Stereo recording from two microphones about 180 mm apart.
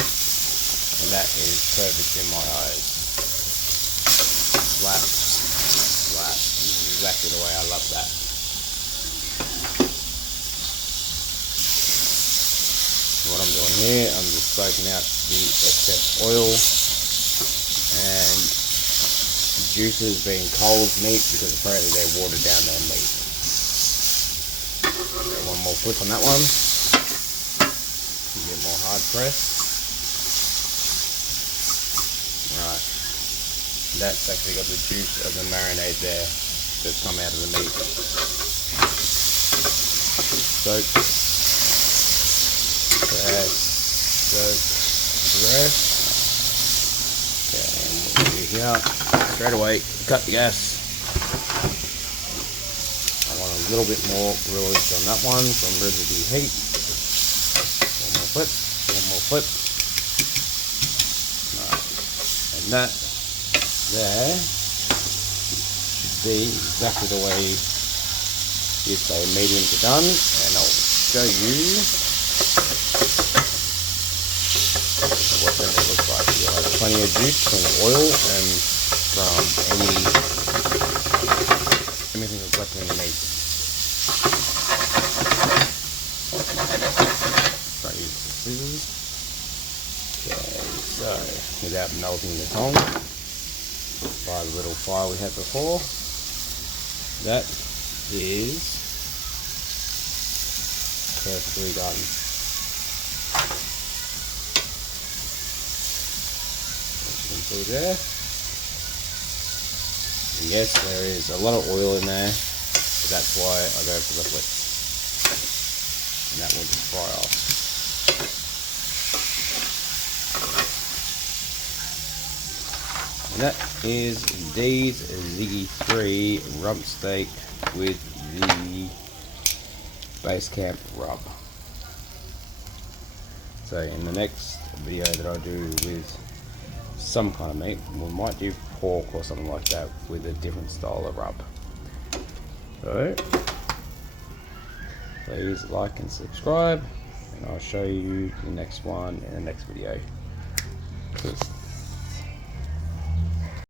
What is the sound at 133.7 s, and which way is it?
Mechanisms, 25° left (ahead or behind).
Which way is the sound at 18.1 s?
Centre (ahead or behind).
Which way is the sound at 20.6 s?
15° left (ahead or behind).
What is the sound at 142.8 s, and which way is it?
Speech, 10° left (ahead or behind).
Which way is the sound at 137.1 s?
30° left (ahead or behind).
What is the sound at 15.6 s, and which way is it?
Speech, centre (ahead or behind).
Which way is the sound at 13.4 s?
Centre (ahead or behind).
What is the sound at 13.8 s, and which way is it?
Speech, 25° left (ahead or behind).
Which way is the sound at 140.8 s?
Centre (ahead or behind).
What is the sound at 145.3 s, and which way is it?
Mechanisms, 25° left (ahead or behind).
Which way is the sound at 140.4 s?
20° left (ahead or behind).